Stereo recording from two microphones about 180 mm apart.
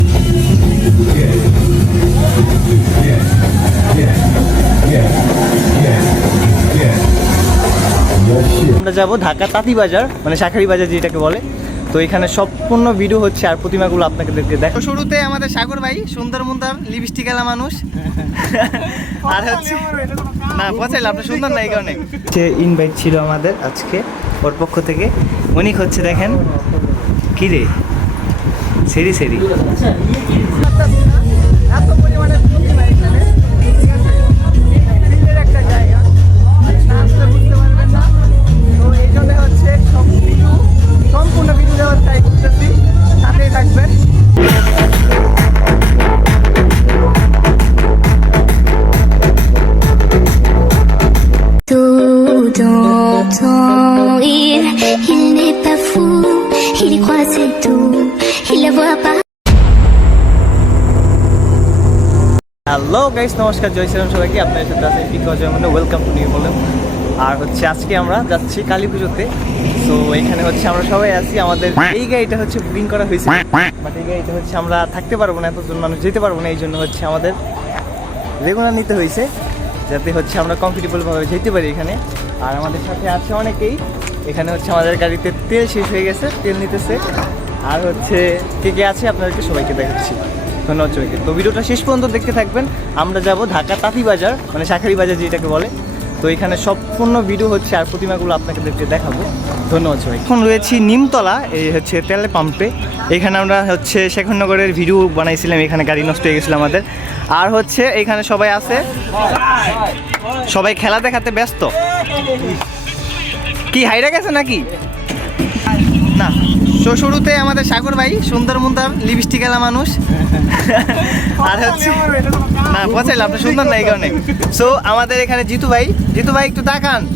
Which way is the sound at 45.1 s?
15° right (ahead or behind).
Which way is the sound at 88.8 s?
5° right (ahead or behind).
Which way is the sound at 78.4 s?
20° right (ahead or behind).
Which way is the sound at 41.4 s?
15° right (ahead or behind).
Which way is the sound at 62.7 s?
Centre (ahead or behind).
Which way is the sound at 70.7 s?
5° right (ahead or behind).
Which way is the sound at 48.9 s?
25° left (ahead or behind).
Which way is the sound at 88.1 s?
10° left (ahead or behind).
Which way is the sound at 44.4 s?
40° right (ahead or behind).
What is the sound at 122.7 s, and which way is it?
Speech, 5° right (ahead or behind).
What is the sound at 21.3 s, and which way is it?
Speech, 5° right (ahead or behind).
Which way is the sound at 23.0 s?
35° left (ahead or behind).